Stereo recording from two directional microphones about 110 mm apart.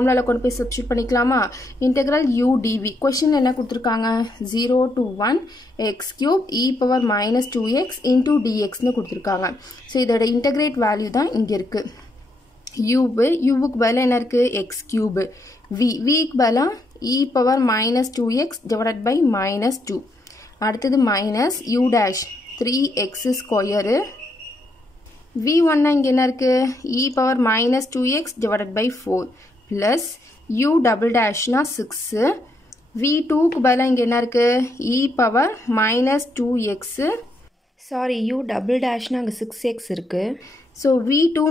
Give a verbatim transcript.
நம்மளால கொண்டு போய் சப்ஸ்டிட்யூட் பண்ணிக்கலாமா integral u dv क्वेश्चन என்ன கொடுத்திருக்காங்க zero to one x cube e power minus two x into dx னு கொடுத்திருக்காங்க சோ இதோட இன்டகிரேட் வேல்யூ தான் இங்க இருக்கு u u க்கு பதிலா என்ன இருக்கு x cube v v க்கு பதிலா e power minus two x divided by minus two அடுத்தது minus u dash three x square v one இங்க என்ன இருக்கு e power minus two x divided by four plus u double dash na six v two க்கு பதிலா இங்க என்ன இருக்கு e power minus two x sorry u double dash na அங்க six x இருக்கு so v two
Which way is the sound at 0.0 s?
25° left (ahead or behind).